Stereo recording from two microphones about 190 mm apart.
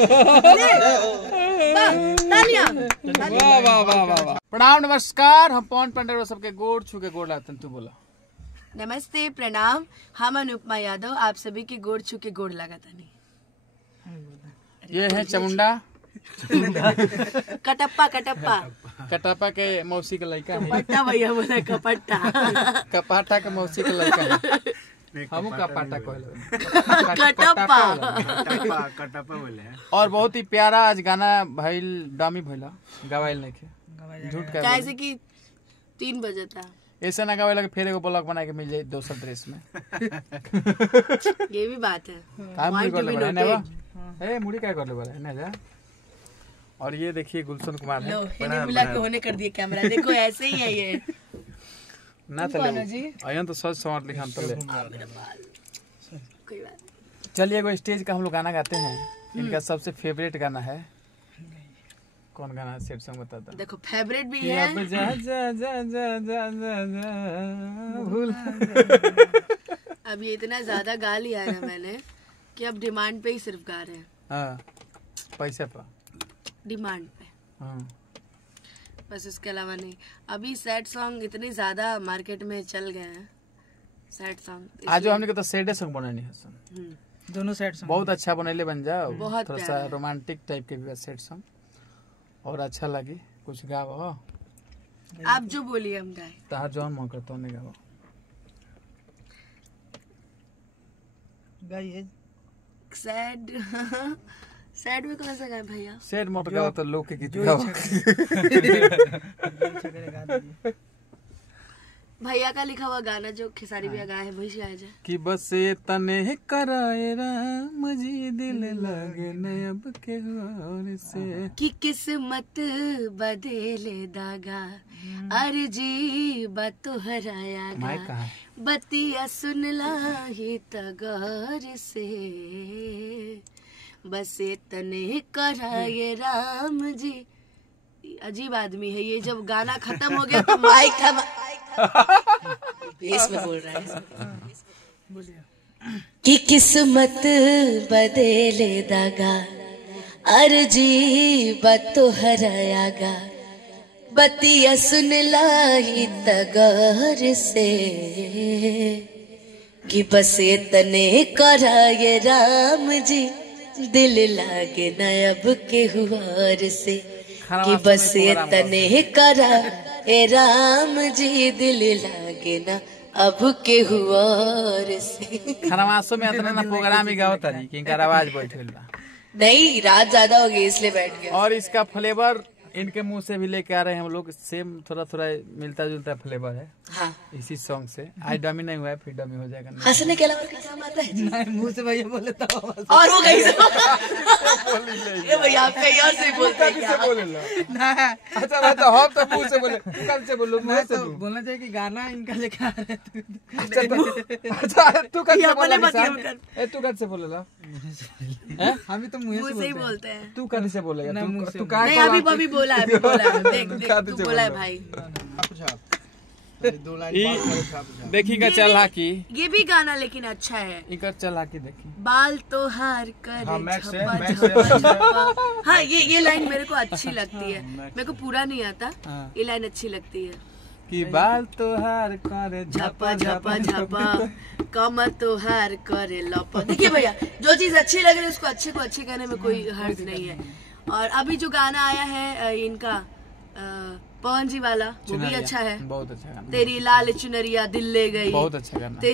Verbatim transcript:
प्रणाम नमस्कार। हम पवन पंडर सबके गोड़ छू के गोड़ लाते तू बोला। नमस्ते प्रणाम, हम अनुपमा यादव आप सभी के गोड़ छू के गोड़ लगाता नहीं। ये है चमुंडा कटप्पा कटप्पा कटप्पा के मौसी का लड़का है। कपट्टा भैया बोला कपट्टा कपाटा के मौसी का लड़का है। हम कपाटा कटप्पा कटप्पा बोले। और बहुत ही प्यारा आज गाना भइल डामी भइला गवाइल नहीं खे झूठ का कैसे कि तीन बजे था ऐसा ना गवाइल फिर एगो ब्लॉग बना के मिल जाए दोसर ड्रेस में। ये भी बात है काम भी कर ले बड़ा ए मुड़ी क्या कर ले बड़ा है ना जा। और ये देखिए गुलशन कुमार है इन्हें बुला के होने कर दिए कैमरा देखो ऐसे ही है ये ना चले जी आयन तो सच समझ लिखान तो ले कोई बात। चलिए एगो स्टेज का हम लोग गाना गाते हैं। इनका सबसे फेवरेट गाना है कौन गाना सेट सॉन्ग बता दो। देखो फेवरेट भी है अब जा जा जा जा जा जा भूल। अब ये इतना ज्यादा गा लिया है ना मैंने कि अब डिमांड पे ही सिर्फ गा रहे हैं। हाँ पैसे पर डिमांड पे। हाँ बस इसके अलावा नहीं। अभी सैड सॉन्ग इतने ज्यादा मार्केट में चल गए हैं सैड सॉन्ग। आज हमने कहता सैड सॉन्ग बनानी है सन दोनों सैड सॉन्ग बहुत अच्छा बनैले बन जाओ थोड़ा सा रोमांटिक टाइप के भी सैड सॉन्ग और अच्छा लगे कुछ गाओ आप जो बोलिए हम गाए तार जौन मन करता हूं गाओ गाइए। सैड सैड में कौन सा गाए भैया? सैड मत गाओ तो लोग के गीत गाओ। भैया का लिखा हुआ गाना जो खेसारी भैया गाए है वही गाया जाए कि बस ये तने कराए राम जी दिल लगे न अब के और से कि किस्मत बदले दागा अर्जी बतोहराया गा बतिया सुनला ही तगौर से बस ये तने कराए राम जी। अजीब आदमी है ये। जब गाना खत्म हो गया तो माइक था इसमें बोल रहा है कि किस्मत बदले दागा अर्जी बतोहराया गा बतिया सुनला ही तगौर से कि बस तने कराए राम जी दिल लागे न अब के हुआर से कि बस तने करा ए राम जी दिल लागे ना अब के हुआर से। खरवासों में इतना ना प्रोग्राम ही गाओ तारी कि इनका आवाज बैठ गई नहीं रात ज्यादा हो गई इसलिए बैठ गया। और इसका फ्लेवर इनके मुंह से भी लेके आ रहे हैं हम लोग सेम थोड़ा थोड़ा मिलता जुलता फ्लेवर है। हाँ। इसी सॉन्ग से आज डमी नहीं हुआ है फिर डमी हो जाएगा। हंसने के अलावा क्या काम आता है? नहीं मुंह से भैया बोले तो और वो कहीं से ये भैया आप कहीं और से बोलते हैं क्या? ना अच्छा मैं तो हम तो मुंह से बोले कब से बोलूं मुंह से बोलना चाहिए कि गाना इनका लिखा है। अच्छा तू कब से बोला ए तू कब से बोलेला हैं? हम भी तो मुंह से ही बोलते हैं। तू कब से बोलेगा? तू का अभी अभी बोला है बोला है देख देख तू बोला है भाई। दो लाइन देखिएगा चला की ये भी गाना लेकिन अच्छा है इकर चला की देखिए बाल तो हार कर हाँ, हाँ ये ये लाइन मेरे को अच्छी लगती है। मेरे को पूरा नहीं आता ये लाइन अच्छी लगती है कि बाल तो हार कर झपा झपा झपा कमर तो हार करे लपा। देखिए भैया जो चीज अच्छी लग रही है उसको अच्छे को अच्छी कहने में कोई हर्ज नहीं है। और अभी जो गाना आया है इनका पवन जी वाला वो भी अच्छा है बहुत अच्छा गाना। तेरी लाल चुनरिया दिल ले गई बहुत अच्छा गाना।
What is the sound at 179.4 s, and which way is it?
Music, 55° right (ahead or behind).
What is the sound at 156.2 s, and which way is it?
Music, 50° right (ahead or behind).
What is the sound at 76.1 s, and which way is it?
Keys jangling, 25° right (ahead or behind).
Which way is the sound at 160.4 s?
55° right (ahead or behind).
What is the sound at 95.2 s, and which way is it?
A man's voice, 20° right (ahead or behind).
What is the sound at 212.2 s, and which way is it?
A man's voice, 25° right (ahead or behind).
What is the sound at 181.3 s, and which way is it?
A man's voice, 15° left (ahead or behind).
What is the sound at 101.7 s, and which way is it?
Speech, 5° right (ahead or behind).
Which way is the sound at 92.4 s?
20° left (ahead or behind).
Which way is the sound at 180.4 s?
55° right (ahead or behind).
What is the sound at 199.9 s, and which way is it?
A man's voice, 10° left (ahead or behind).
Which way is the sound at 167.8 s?
65° right (ahead or behind).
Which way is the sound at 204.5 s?
15° left (ahead or behind).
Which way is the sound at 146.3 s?
55° right (ahead or behind).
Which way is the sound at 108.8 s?
15° left (ahead or behind).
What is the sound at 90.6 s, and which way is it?
Speech, 15° left (ahead or behind).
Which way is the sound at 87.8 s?
15° left (ahead or behind).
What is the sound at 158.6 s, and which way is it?
Music, 60° right (ahead or behind).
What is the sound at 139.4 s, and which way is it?
Speech, 20° right (ahead or behind).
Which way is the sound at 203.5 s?
20° left (ahead or behind).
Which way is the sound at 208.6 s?
25° left (ahead or behind).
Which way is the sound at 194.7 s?
20° left (ahead or behind).